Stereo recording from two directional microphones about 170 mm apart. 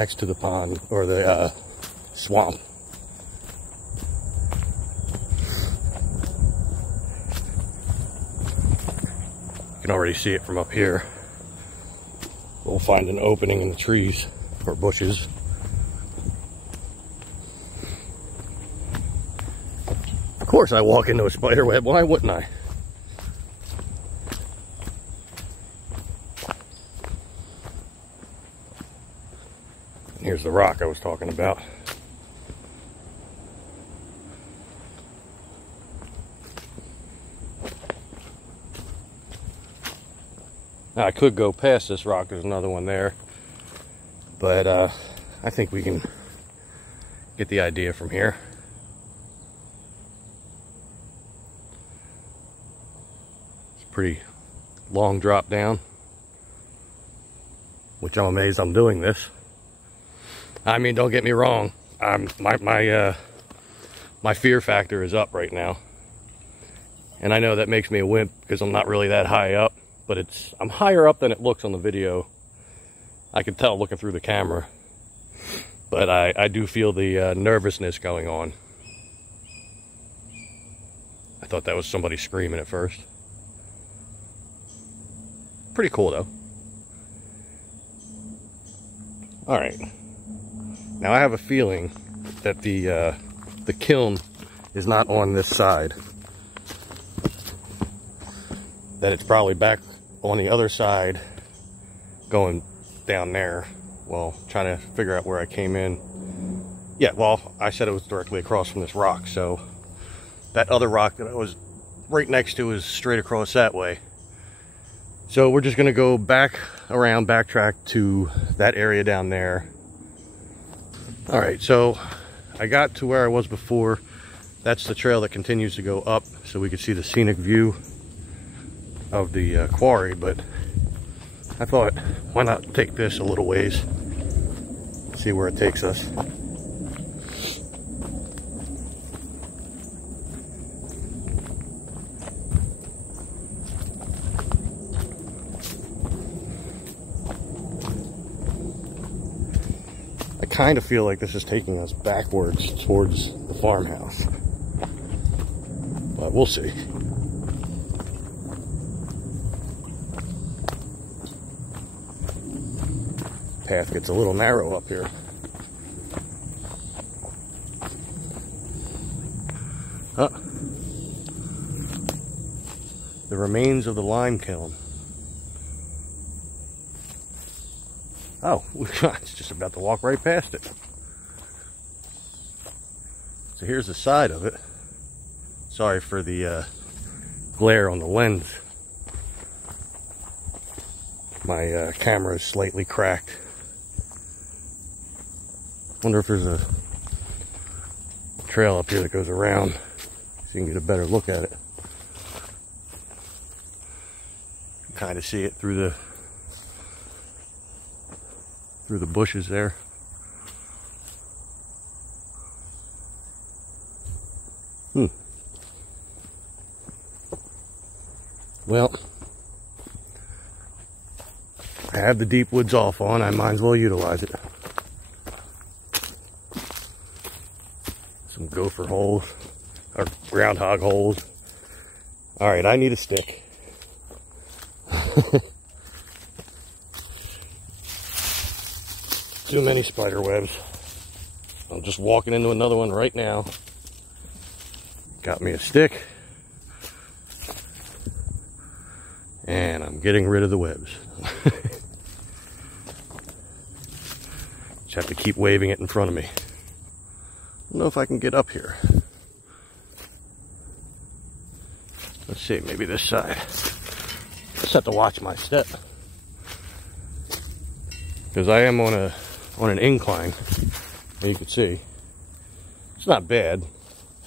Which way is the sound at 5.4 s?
20° right (ahead or behind).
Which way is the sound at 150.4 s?
25° right (ahead or behind).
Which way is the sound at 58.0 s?
20° right (ahead or behind).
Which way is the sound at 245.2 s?
15° left (ahead or behind).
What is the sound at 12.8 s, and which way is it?
Speech, 40° right (ahead or behind).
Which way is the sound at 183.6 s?
10° right (ahead or behind).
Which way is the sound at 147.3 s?
10° right (ahead or behind).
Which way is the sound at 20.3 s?
20° right (ahead or behind).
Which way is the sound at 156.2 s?
30° right (ahead or behind).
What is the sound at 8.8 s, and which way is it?
Horse, 10° right (ahead or behind).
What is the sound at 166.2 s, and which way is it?
Walk, centre (ahead or behind).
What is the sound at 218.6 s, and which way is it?
Speech, 30° right (ahead or behind).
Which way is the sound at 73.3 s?
Centre (ahead or behind).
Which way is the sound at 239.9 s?
10° right (ahead or behind).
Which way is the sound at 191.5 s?
20° right (ahead or behind).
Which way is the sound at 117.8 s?
25° right (ahead or behind).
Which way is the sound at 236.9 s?
30° right (ahead or behind).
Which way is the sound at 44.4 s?
20° right (ahead or behind).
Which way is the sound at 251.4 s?
5° right (ahead or behind).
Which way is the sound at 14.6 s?
20° right (ahead or behind).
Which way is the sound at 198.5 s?
10° right (ahead or behind).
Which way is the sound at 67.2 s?
10° right (ahead or behind).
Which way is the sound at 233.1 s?
35° right (ahead or behind).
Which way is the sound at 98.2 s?
20° right (ahead or behind).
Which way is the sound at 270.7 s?
Centre (ahead or behind).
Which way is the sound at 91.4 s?
5° right (ahead or behind).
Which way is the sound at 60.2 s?
Centre (ahead or behind).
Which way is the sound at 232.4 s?
15° right (ahead or behind).